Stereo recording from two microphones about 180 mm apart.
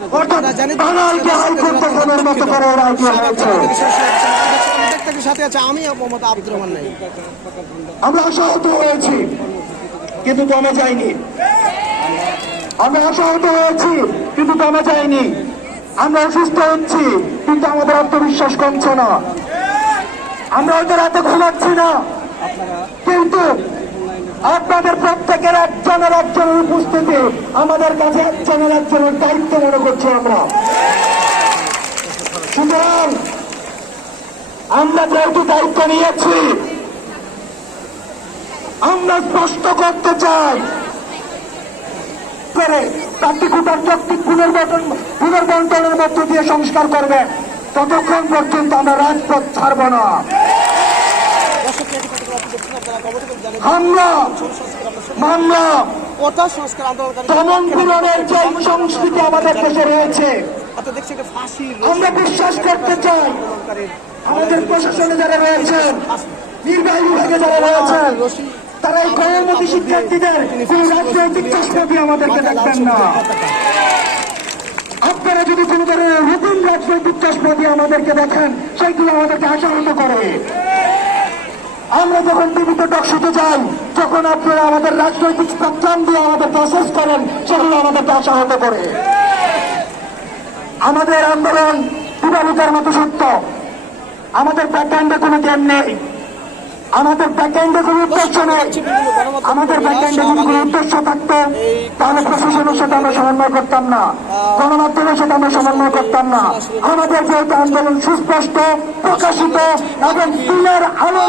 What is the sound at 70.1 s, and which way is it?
A man's voice, 50° left (ahead or behind).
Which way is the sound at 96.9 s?
10° right (ahead or behind).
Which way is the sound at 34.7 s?
30° right (ahead or behind).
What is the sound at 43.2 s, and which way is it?
Speech, 10° left (ahead or behind).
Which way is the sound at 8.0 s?
20° left (ahead or behind).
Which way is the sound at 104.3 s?
30° right (ahead or behind).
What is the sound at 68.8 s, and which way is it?
A man's voice, 20° left (ahead or behind).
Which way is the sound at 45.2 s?
Centre (ahead or behind).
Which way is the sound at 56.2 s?
25° right (ahead or behind).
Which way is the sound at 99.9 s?
30° right (ahead or behind).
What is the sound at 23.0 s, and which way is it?
A man's voice, centre (ahead or behind).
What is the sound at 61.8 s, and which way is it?
A man's voice, 55° right (ahead or behind).